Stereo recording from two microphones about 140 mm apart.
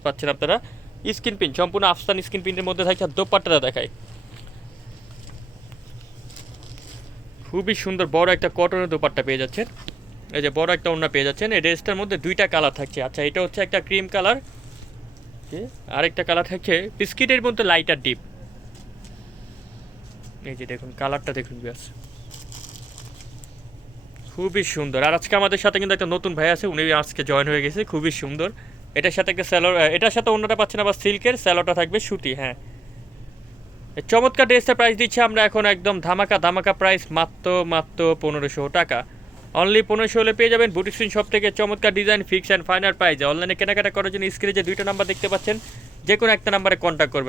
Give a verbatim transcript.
পাচ্ছেন আপনারা screen print, সম্পূর্ণ আফসান স্ক্রিন প্রিন্টের মধ্যে থাকছে। দোপাট্টাটা দেখায়, খুবই সুন্দর বড় একটা কটনের দোপাট্টা পেয়ে যাচ্ছেন। এই যে বড় একটা ওড়না পেয়ে যাচ্ছেন। এই ড্রেসটার মধ্যে দুইটা কালার থাকছে। আচ্ছা, এটা হচ্ছে একটা ক্রিম কালার, আরেকটা কালার থাকছে বিস্কিটের মধ্যে লাইট আর ডিপ। এই যে দেখুন কালারটা দেখুন ব্যাস, খুবই সুন্দর। আর আজকে আমাদের সাথে কিন্তু একটা নতুন ভাই আছে, উনি আজকে জয়েন হয়ে গেছে, খুবই সুন্দর। এটার সাথে একটা স্যালোর, এটার সাথে অন্যটা পাচ্ছেন আবার সিল্কের, স্যালোটা থাকবে সুতি। হ্যাঁ, চমৎকার ড্রেসটার প্রাইস দিচ্ছি আমরা এখন একদম ধামাকা ধামাকা প্রাইস, মাত্র মাত্র পনেরোশো টাকা। অনলি পনেরোশো হলে পেয়ে যাবেন বুটিক স্ক্রিন শপ থেকে চমৎকার design, fix and final price. অনলাইনে কেনাকাটা করার জন্য স্ক্রিনে যে দুইটা নাম্বার দেখতে পাচ্ছেন, যে কোনো একটা নাম্বারে কন্ট্যাক্ট করবেন।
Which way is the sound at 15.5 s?
5° right (ahead or behind).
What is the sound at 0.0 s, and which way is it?
Speech, 10° left (ahead or behind).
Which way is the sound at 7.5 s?
5° left (ahead or behind).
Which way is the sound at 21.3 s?
30° left (ahead or behind).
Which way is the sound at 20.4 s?
5° left (ahead or behind).